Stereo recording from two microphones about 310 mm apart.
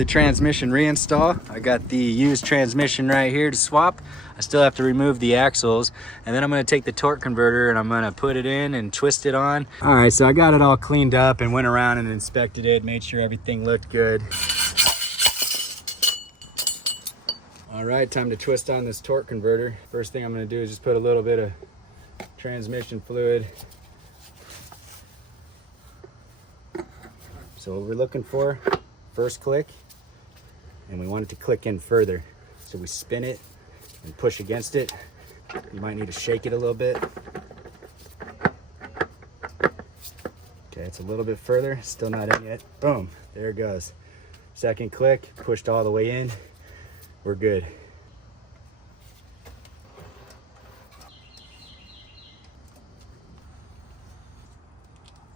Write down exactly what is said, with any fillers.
The transmission reinstall. I got the used transmission right here to swap. I still have to remove the axles, and then I'm going to take the torque converter and I'm going to put it in and twist it on. All right, so I got it all cleaned up and went around and inspected it, made sure everything looked good. All right, time to twist on this torque converter. First thing I'm going to do is just put a little bit of transmission fluid. So what we're looking for, first click, and we want it to click in further. So we spin it and push against it. You might need to shake it a little bit. Okay, it's a little bit further, still not in yet. Boom, there it goes. Second click, pushed all the way in. We're good.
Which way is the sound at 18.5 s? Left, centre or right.
Right.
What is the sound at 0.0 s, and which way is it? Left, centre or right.
Speech, centre.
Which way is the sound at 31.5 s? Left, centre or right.
Right.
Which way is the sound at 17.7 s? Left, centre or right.
Right.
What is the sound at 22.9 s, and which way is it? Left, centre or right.
Speech, right.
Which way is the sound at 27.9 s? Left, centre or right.
Centre.